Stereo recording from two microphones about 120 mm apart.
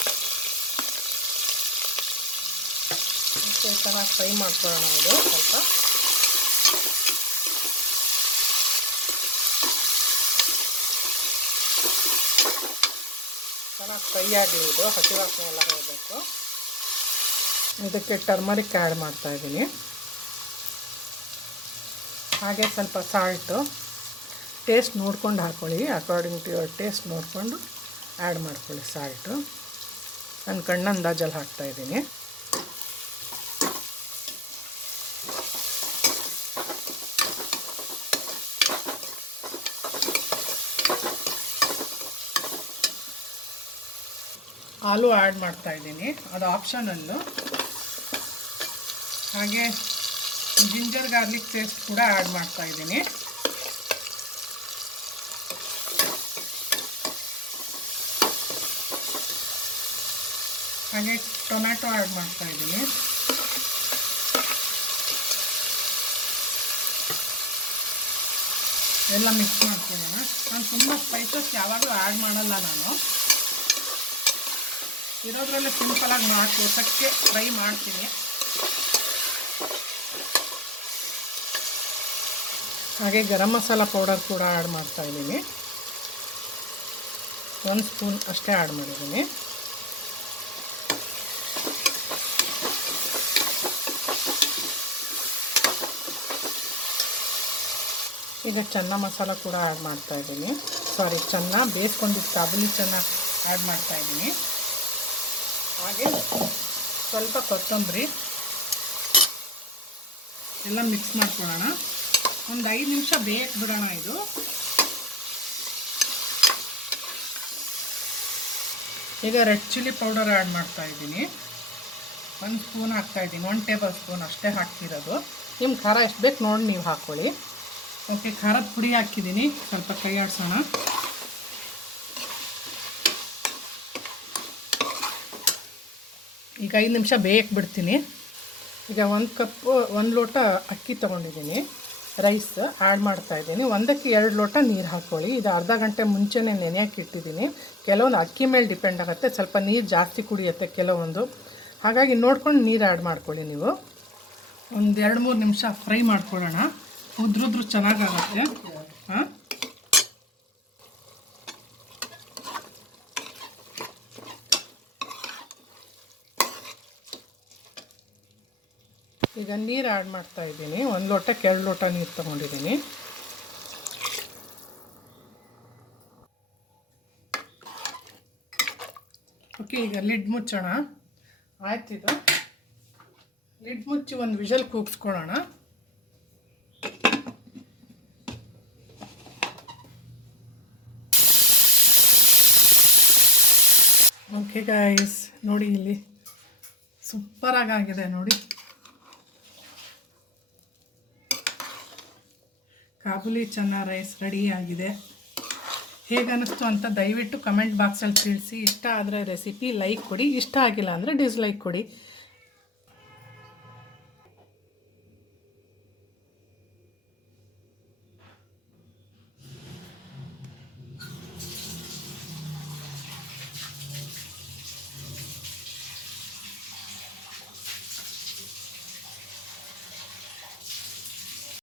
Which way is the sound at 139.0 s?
35° left (ahead or behind).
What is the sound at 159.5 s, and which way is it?
Stir, 5° right (ahead or behind).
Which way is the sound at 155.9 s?
70° left (ahead or behind).